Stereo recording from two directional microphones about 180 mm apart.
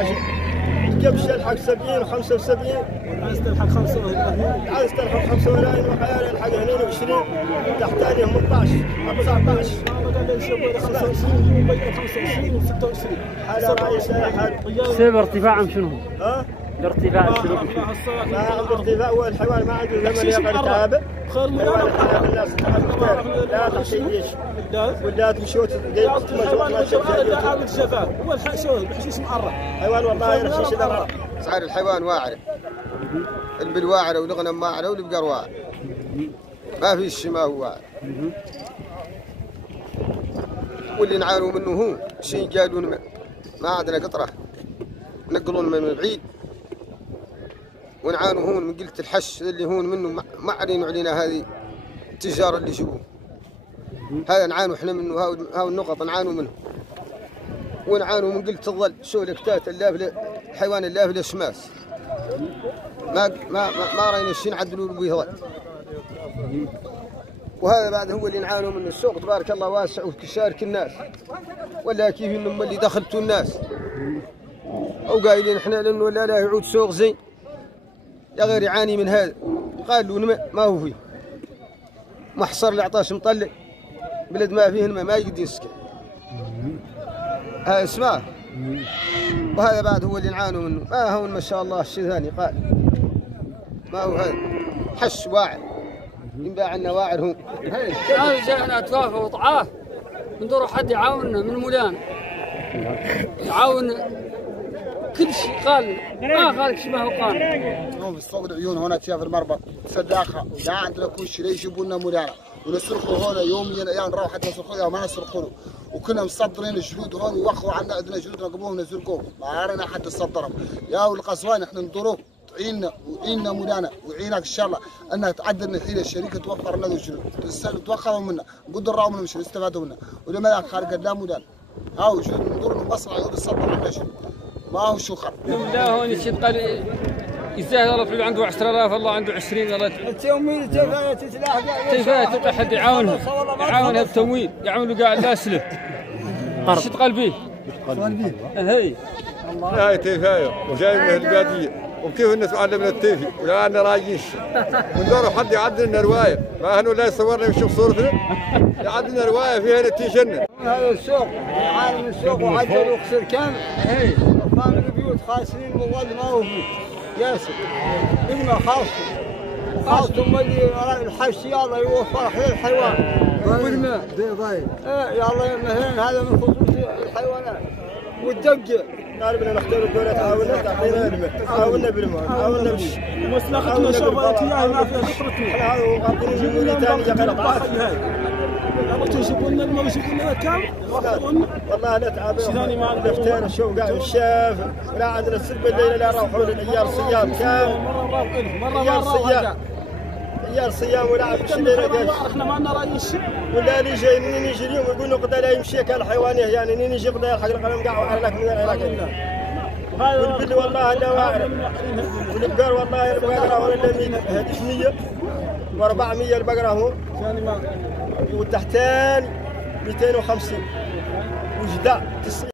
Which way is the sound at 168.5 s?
5° right (ahead or behind).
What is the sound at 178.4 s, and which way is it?
A man's voice, centre (ahead or behind).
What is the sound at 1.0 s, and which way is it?
Speech, 5° right (ahead or behind).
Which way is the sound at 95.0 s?
5° left (ahead or behind).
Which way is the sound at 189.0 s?
25° right (ahead or behind).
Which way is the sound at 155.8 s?
Centre (ahead or behind).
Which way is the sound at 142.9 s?
30° right (ahead or behind).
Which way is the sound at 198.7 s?
Centre (ahead or behind).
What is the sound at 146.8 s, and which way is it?
A man's voice, 5° left (ahead or behind).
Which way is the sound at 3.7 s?
20° right (ahead or behind).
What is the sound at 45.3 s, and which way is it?
A man's voice, centre (ahead or behind).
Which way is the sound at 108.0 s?
10° right (ahead or behind).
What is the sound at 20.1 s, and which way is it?
Speech, 25° right (ahead or behind).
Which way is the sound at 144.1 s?
Centre (ahead or behind).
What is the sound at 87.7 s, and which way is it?
A man's voice, 5° left (ahead or behind).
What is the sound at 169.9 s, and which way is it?
Speech, 5° right (ahead or behind).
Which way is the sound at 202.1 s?
25° right (ahead or behind).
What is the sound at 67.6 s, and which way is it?
A man's voice, 20° right (ahead or behind).